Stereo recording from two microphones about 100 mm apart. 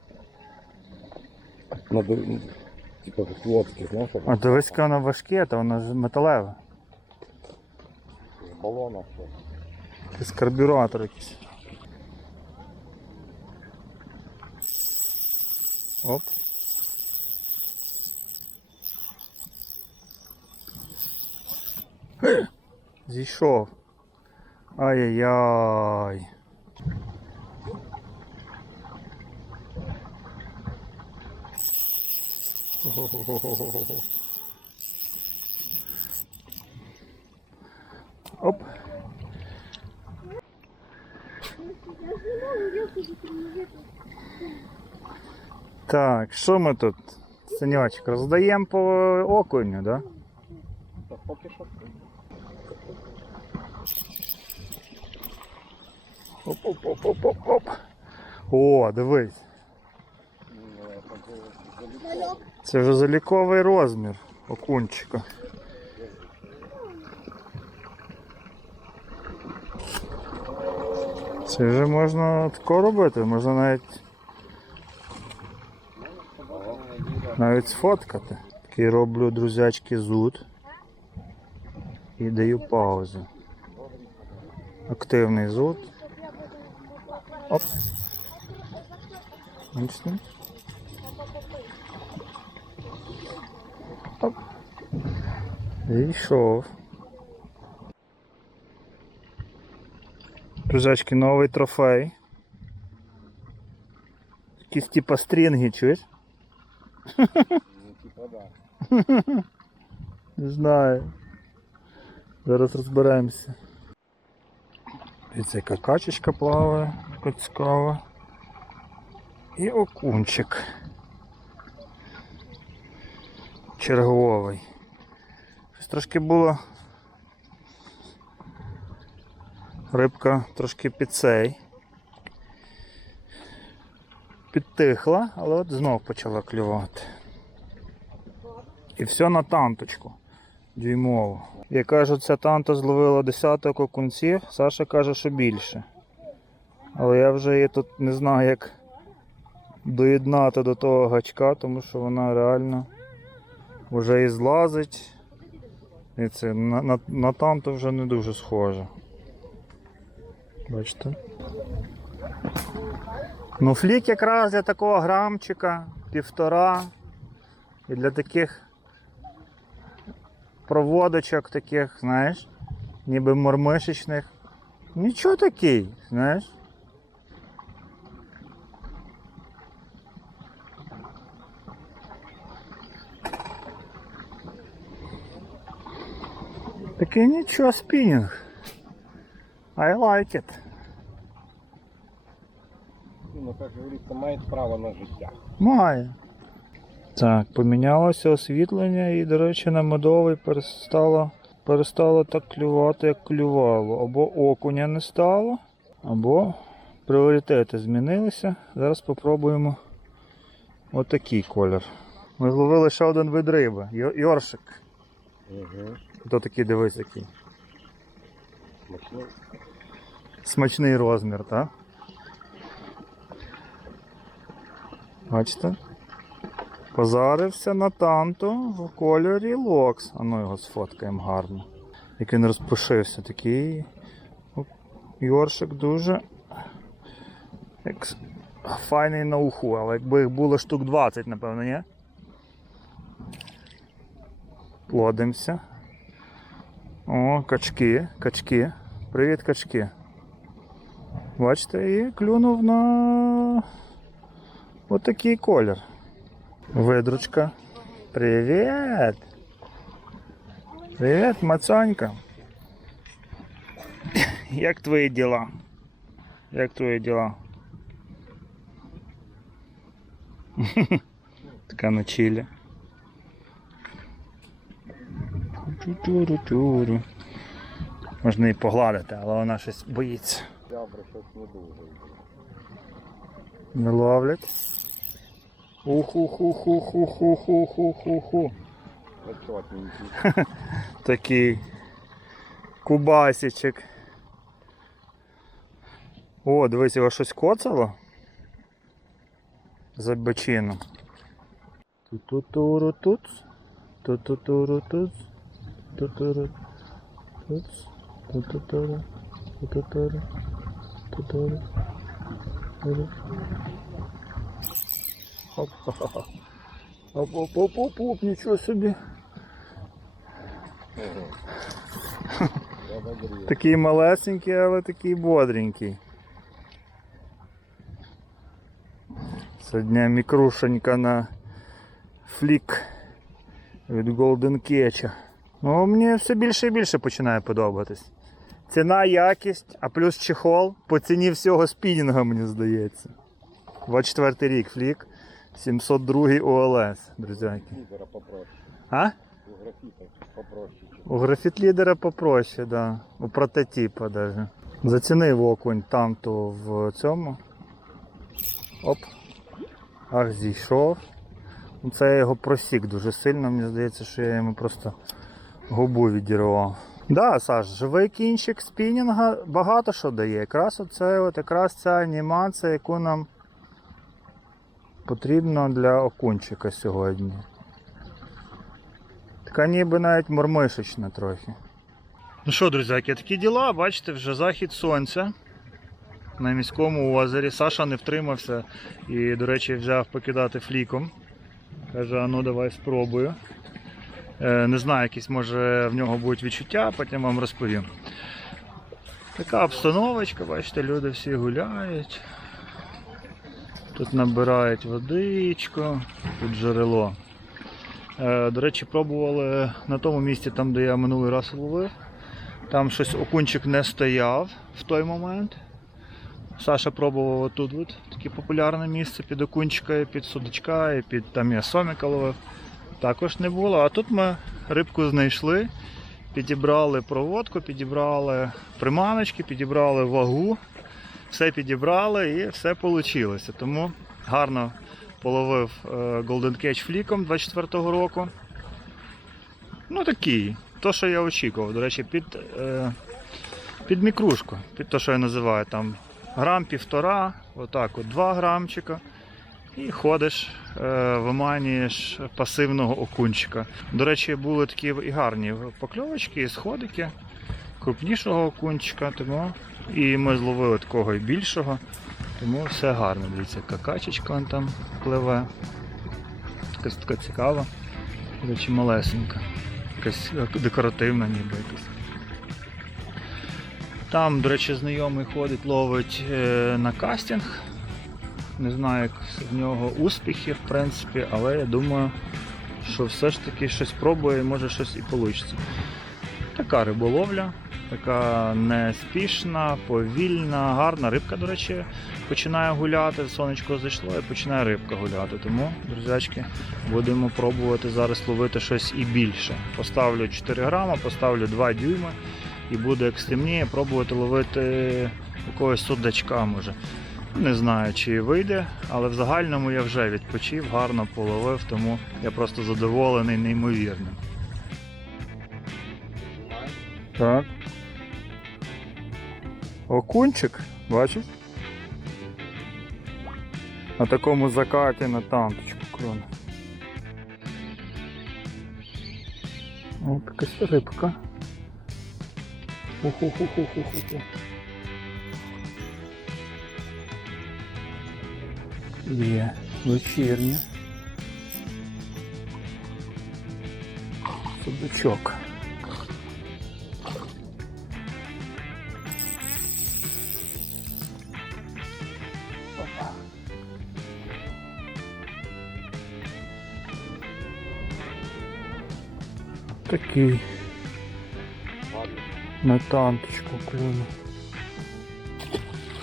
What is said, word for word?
Надо, типа плотки, знаєш? А дивись, яке воно важке, то воно ж металеве. З балона все. Якийсь карбюратор якийсь. Оп. Зійшов. Ай-яй-яй. Оп. Так, що ми тут, синячок, роздаємо по окуню, да? Так, поки що. Оп-оп-оп-оп-оп-оп. О, дивись. Це вже заліковий розмір окунчика. Це вже можна тако робити, можна навіть навіть сфоткати. Такий роблю, друзячки, зуд і даю паузу. Активний зуд. Оп. Бачите? Оп. Зійшов. Друзячки, новий трофей. Якісь типа стрінги, чуєш? Ну, типа, да. Не знаю. Зараз розберемося. Дивіться, яка качечка плаває, цікава. І окунчик. Черговий. Щось трошки було. Рибка трошки під цей. Підтихла, але от знов почала клювати. І все на танточку. Дюймову. Я кажу, ця танта зловила десяток окунців, Саша каже, що більше. Але я вже її тут не знаю, як доєднати до того гачка, тому що вона реально вже і злазить. І це на, на, на танту вже не дуже схоже. Бачите? Ну флік якраз для такого грамчика, півтора. І для таких проводочок таких, знаєш, ніби мормишечних. Нічого такий, знаєш. Такий нічого, спінінг. I like it. Ну, як говориться, має право на життя. Має. Так, помінялося освітлення і, до речі, на медовий перестало, перестало так клювати, як клювало. Або окуня не стало, або пріоритети змінилися. Зараз спробуємо отакий колір. Ми зловили ще один вид риби, йоршик. Угу. То такий, дивись, який. Смачний. Смачний розмір, так? Бачите? Позарився на танту в кольорі локс. А ну його сфоткаємо гарно. Як він розпушився. Такий йоршик дуже файний на уху. Але якби їх було штук двадцять, напевно, ні? Плодимося. О, качки, качки. Привіт, качки. Бачите, і клюнув на отакий колір. Видручка. Привіт! Привіт, мацанька. Як твої діла? Як твої діла? Така на чилі. Можна її погладити, але вона щось боїться. Не ловлять. Уху-ху-ху-ху-ху-ху-ху-ху. Такий кубасичок. О, дивись, його щось коцало. за бочину. Ту-ту-туру-туц, ту-ту-туру-туц, ту-туру-туц, ту-ту-туру, ту-ту-туру, ту-туру. Хоп-ха-ха-ха. Оп-оп-оп-оп, нічого собі. Такий малесенький, але такий бодренький. Сьогодні мікрушенька на флік від Golden Catch. Ну, мені все більше і більше починає подобатись. Ціна, якість, а плюс чехол. По ціні всього спінінга, мені здається. двадцять четвертий рік, флік. сімсот другий о ел ес, друзяки. Лідера попроще. А? У графіта попроще. У графіт лідера попроще, да. У прототипа даже. Зацінив окунь там-то в цьому. Оп. Ах, зійшов. Це я його просік дуже сильно, мені здається, що я йому просто губу відірвав. Да, Саш, живий кінчик спінінга багато що дає. Якраз оце, от якраз ця анімація, яку нам потрібно для окунчика сьогодні. Така ніби навіть мормишечна трохи. Ну що, друзяки, такі діла, бачите, вже захід сонця на міському озері. Саша не втримався і, до речі, взяв покидати фліком. Каже, а ну давай спробую. Не знаю, якісь, може, в нього будуть відчуття, потім вам розповім. Така обстановочка, бачите, люди всі гуляють. Тут набирають водичку, тут джерело. До речі, пробували на тому місці, там де я минулий раз ловив. Там щось окунчик не стояв в той момент. Саша пробував отут, от, таке популярне місце під окунчика, і під судачка, і під там я соміка ловив. Також не було. А тут ми рибку знайшли, підібрали проводку, підібрали приманочки, підібрали вагу. Все підібрали і все вийшло. Тому гарно половив Golden Catch фліком двадцять четвертого року. Ну такий, то що я очікував. До речі, під, під мікрушку, під те, що я називаю там грам півтора, отак от два грамчика. І ходиш, виманюєш пасивного окунчика. До речі, були такі і гарні покльовочки, і сходики крупнішого окунчика. Тому і ми зловили такого і більшого. Тому все гарно. Дивіться, яка качечка вон там пливе. Якась така цікава. До речі, малесенька. Якась декоративна ніби якась. Там, до речі, знайомий ходить, ловить на кастинг. Не знаю, як в нього успіхи, в принципі, але я думаю, що все ж таки щось пробує і може щось і вийде. Така риболовля, така неспішна, повільна, гарна рибка, до речі, починає гуляти, сонечко зайшло і починає рибка гуляти. Тому, друзячки, будемо пробувати зараз ловити щось і більше. Поставлю чотири грама, поставлю два дюйма і буду, як стемніє, пробувати ловити якогось судачка, може. Не знаю, чи вийде, але в загальному я вже відпочив, гарно половив, тому я просто задоволений неймовірним. Так. Окунчик, бачиш? На такому закаті на танточку крону. Ось якась рибка. Ху-ху-ху-ху-ху-ху. Є вечірня. Судачок. Опа. Такий. На танточку клюнув.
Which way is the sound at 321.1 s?
35° right (ahead or behind).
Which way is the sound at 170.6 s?
20° left (ahead or behind).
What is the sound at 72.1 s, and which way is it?
Speech, 35° left (ahead or behind).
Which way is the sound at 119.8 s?
35° left (ahead or behind).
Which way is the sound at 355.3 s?
40° left (ahead or behind).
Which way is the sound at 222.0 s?
35° right (ahead or behind).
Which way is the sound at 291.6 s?
35° right (ahead or behind).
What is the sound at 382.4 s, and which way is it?
Speech, centre (ahead or behind).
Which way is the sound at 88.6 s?
45° left (ahead or behind).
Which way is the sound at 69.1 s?
30° right (ahead or behind).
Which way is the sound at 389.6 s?
5° left (ahead or behind).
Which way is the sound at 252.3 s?
40° left (ahead or behind).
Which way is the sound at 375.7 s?
25° left (ahead or behind).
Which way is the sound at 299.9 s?
10° left (ahead or behind).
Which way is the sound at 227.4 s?
5° left (ahead or behind).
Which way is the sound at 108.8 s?
15° left (ahead or behind).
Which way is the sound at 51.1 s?
20° right (ahead or behind).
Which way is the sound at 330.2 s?
20° left (ahead or behind).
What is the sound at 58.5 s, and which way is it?
Speech, 45° left (ahead or behind).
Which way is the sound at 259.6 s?
40° left (ahead or behind).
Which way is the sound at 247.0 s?
25° left (ahead or behind).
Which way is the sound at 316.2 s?
5° right (ahead or behind).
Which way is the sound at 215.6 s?
30° right (ahead or behind).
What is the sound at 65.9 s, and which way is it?
Water, 30° right (ahead or behind).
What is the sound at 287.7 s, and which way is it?
Speech, 35° left (ahead or behind).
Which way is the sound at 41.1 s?
20° left (ahead or behind).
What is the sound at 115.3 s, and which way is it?
Speech, 10° left (ahead or behind).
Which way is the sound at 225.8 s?
30° right (ahead or behind).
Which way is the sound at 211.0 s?
10° left (ahead or behind).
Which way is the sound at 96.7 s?
30° left (ahead or behind).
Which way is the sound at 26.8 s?
35° right (ahead or behind).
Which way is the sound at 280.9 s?
30° right (ahead or behind).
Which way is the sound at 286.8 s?
15° left (ahead or behind).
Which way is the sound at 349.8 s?
30° right (ahead or behind).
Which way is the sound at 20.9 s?
15° right (ahead or behind).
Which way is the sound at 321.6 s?
35° right (ahead or behind).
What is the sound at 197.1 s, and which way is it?
Speech, 10° left (ahead or behind).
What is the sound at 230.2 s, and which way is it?
Speech, 25° left (ahead or behind).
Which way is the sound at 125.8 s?
10° left (ahead or behind).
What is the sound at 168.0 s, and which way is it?
Speech, 10° left (ahead or behind).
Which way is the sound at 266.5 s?
5° left (ahead or behind).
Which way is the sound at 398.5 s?
20° left (ahead or behind).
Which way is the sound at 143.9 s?
40° left (ahead or behind).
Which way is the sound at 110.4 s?
30° left (ahead or behind).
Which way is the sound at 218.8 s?
25° right (ahead or behind).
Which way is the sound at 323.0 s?
35° right (ahead or behind).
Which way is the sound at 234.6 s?
25° left (ahead or behind).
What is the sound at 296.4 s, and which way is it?
Speech, 20° left (ahead or behind).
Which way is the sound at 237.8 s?
30° left (ahead or behind).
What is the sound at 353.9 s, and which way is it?
Speech, 20° left (ahead or behind).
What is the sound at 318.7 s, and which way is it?
Speech, 25° left (ahead or behind).